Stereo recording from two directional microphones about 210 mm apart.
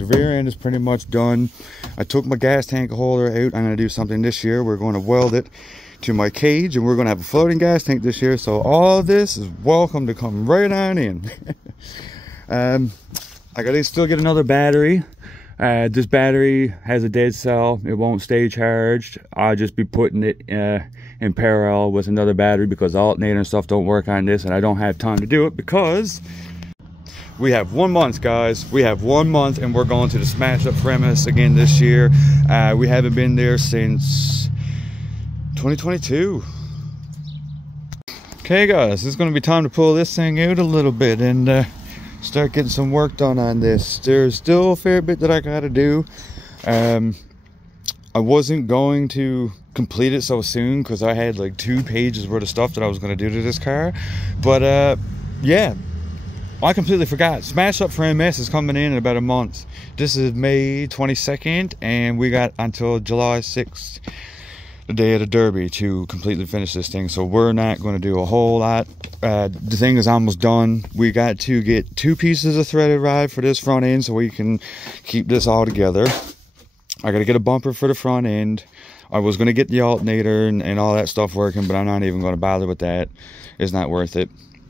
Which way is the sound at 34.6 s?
5° right (ahead or behind).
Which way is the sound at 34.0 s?
25° right (ahead or behind).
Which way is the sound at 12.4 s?
5° left (ahead or behind).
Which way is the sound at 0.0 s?
25° left (ahead or behind).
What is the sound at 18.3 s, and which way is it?
Speech, 5° right (ahead or behind).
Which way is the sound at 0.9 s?
5° left (ahead or behind).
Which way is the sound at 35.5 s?
5° right (ahead or behind).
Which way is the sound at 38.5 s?
5° right (ahead or behind).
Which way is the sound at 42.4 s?
15° right (ahead or behind).